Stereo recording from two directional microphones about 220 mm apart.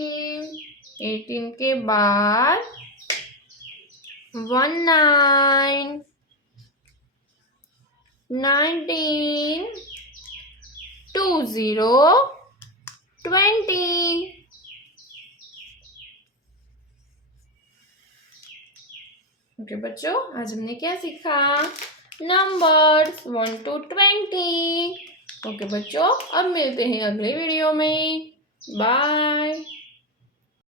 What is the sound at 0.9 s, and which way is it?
A woman's voice, 15° left (ahead or behind).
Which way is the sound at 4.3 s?
15° left (ahead or behind).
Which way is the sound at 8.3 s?
20° left (ahead or behind).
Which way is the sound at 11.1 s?
15° left (ahead or behind).